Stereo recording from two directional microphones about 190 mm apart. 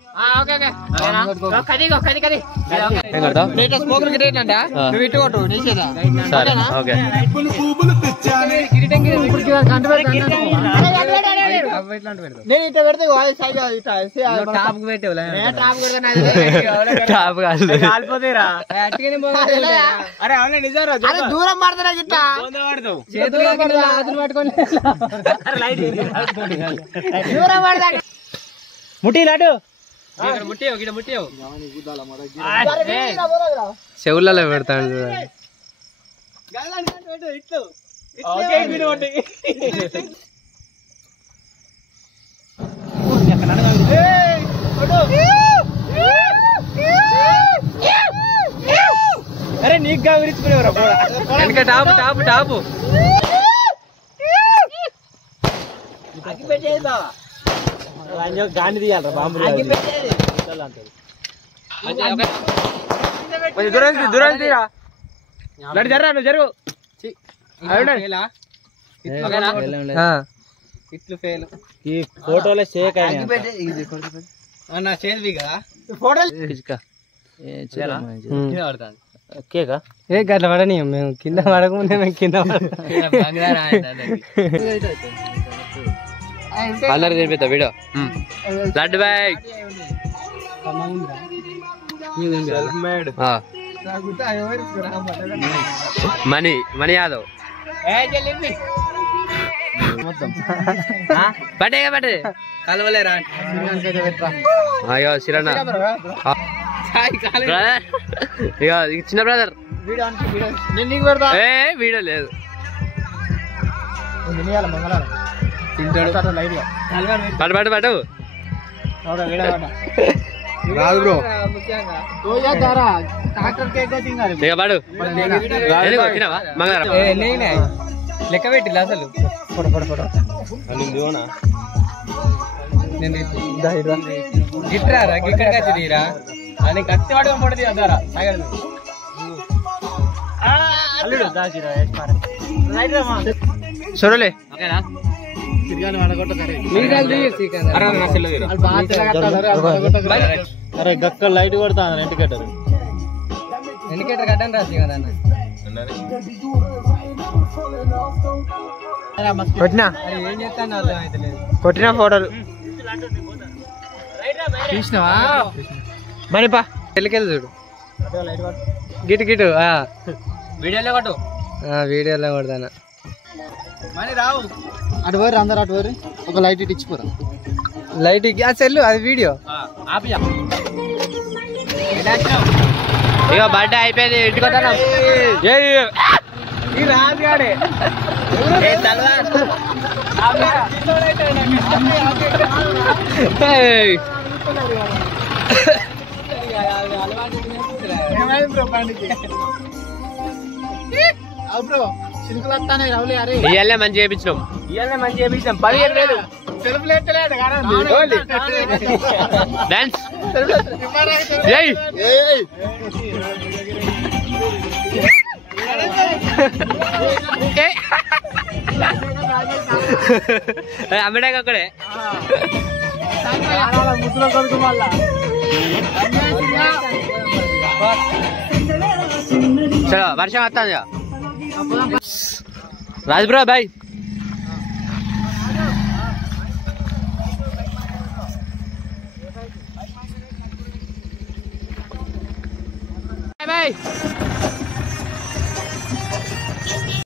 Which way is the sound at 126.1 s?
5° right (ahead or behind).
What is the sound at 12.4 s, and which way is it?
Speech, 25° right (ahead or behind).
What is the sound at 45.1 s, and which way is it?
Vehicle, 50° left (ahead or behind).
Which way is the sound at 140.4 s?
55° left (ahead or behind).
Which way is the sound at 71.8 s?
40° right (ahead or behind).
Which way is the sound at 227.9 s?
60° right (ahead or behind).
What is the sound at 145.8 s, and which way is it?
Speech, 50° left (ahead or behind).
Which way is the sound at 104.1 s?
25° right (ahead or behind).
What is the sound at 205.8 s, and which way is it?
Speech, 45° left (ahead or behind).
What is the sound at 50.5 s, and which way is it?
Speech, 50° right (ahead or behind).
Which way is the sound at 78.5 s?
30° left (ahead or behind).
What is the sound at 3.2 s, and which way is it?
Speech, 20° left (ahead or behind).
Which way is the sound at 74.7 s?
55° left (ahead or behind).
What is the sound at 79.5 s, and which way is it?
Speech, 5° right (ahead or behind).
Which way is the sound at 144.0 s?
5° left (ahead or behind).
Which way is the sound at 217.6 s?
5° right (ahead or behind).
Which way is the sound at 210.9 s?
50° left (ahead or behind).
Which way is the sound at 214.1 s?
65° right (ahead or behind).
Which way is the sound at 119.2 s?
10° right (ahead or behind).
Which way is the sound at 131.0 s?
55° left (ahead or behind).